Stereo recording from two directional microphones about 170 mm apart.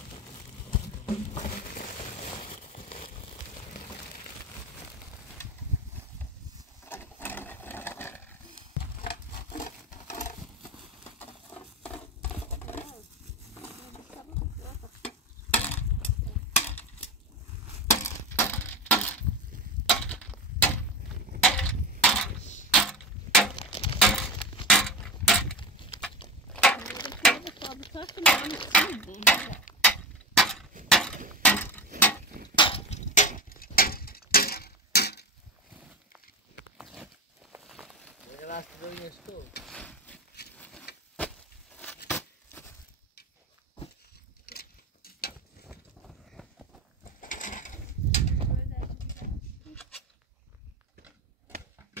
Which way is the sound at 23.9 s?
5° left (ahead or behind).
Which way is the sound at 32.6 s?
35° left (ahead or behind).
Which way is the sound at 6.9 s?
15° left (ahead or behind).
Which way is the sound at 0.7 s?
35° left (ahead or behind).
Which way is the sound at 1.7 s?
50° left (ahead or behind).